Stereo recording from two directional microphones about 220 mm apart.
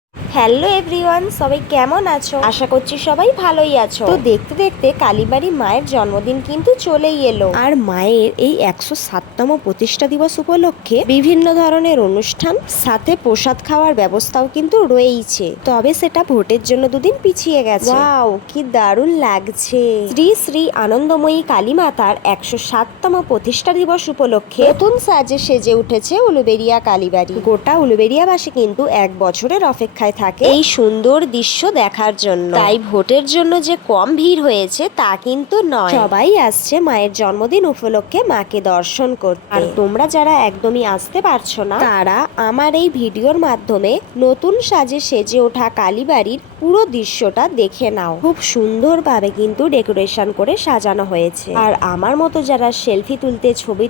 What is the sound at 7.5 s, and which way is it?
A woman's voice, 45° left (ahead or behind).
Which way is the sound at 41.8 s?
45° left (ahead or behind).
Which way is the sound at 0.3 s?
20° left (ahead or behind).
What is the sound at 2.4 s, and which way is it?
Speech, 30° left (ahead or behind).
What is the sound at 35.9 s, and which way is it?
Speech, 45° left (ahead or behind).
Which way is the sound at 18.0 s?
40° left (ahead or behind).